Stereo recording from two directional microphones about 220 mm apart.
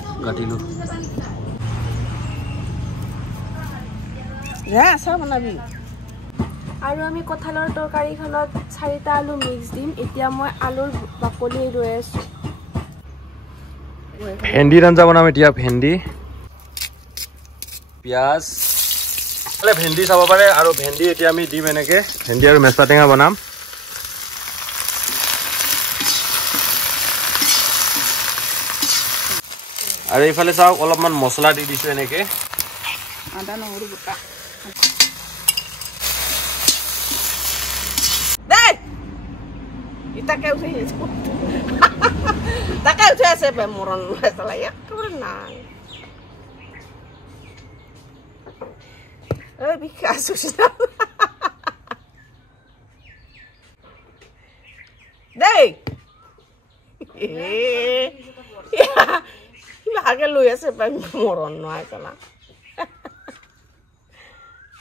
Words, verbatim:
घटिलो रे आसा বনাবি আৰু আমি কঁঠালৰ তৰকাৰীখনত চাৰিটা আলু মিক্স দিম এতিয়া মই আলুৰ বাকলি ৰৈ আছো ভেন্দি আঞ্জা বনাম এতিয়া ভেন্দি পিয়াজ আলে ভেন্দি চাব পাৰে আৰু ভেন্দি এতিয়া আমি দিম এনেকে ভেন্দি আৰু মেছপা টেঙা বনাম আৰু ইফালে চাওক অলপমান মছলা দি দিছো এনেকে আদা নহৰু বুটা দে ইটা কে উঠে তাকে উঠে আছে বে মরণ মছলা একেবারে নাই এই বিকাশ উঠা দে এ আগে লই আছে মরণ নয় কলা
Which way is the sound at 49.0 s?
10° left (ahead or behind).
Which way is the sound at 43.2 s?
Centre (ahead or behind).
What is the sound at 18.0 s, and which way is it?
Speech, 15° left (ahead or behind).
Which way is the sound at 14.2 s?
5° left (ahead or behind).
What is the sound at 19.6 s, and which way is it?
Speech, centre (ahead or behind).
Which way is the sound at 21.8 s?
15° right (ahead or behind).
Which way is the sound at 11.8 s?
20° left (ahead or behind).